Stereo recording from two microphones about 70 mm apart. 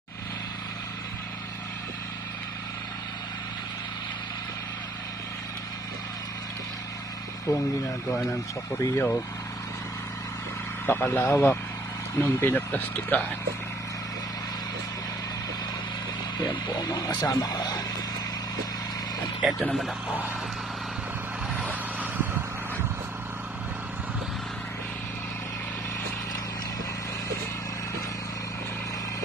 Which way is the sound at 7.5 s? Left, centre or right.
Left.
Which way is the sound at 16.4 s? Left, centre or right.
Left.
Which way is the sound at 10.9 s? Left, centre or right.
Left.